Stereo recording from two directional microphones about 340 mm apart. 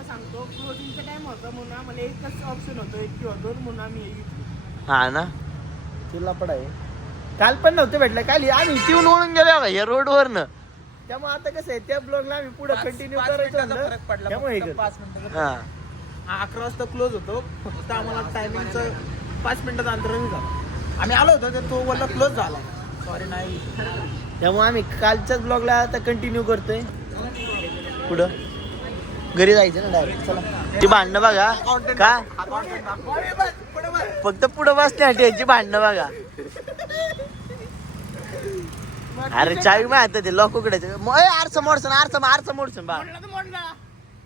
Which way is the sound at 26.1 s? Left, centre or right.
Centre.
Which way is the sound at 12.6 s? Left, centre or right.
Right.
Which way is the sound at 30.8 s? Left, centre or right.
Centre.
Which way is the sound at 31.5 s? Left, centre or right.
Centre.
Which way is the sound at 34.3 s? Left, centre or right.
Centre.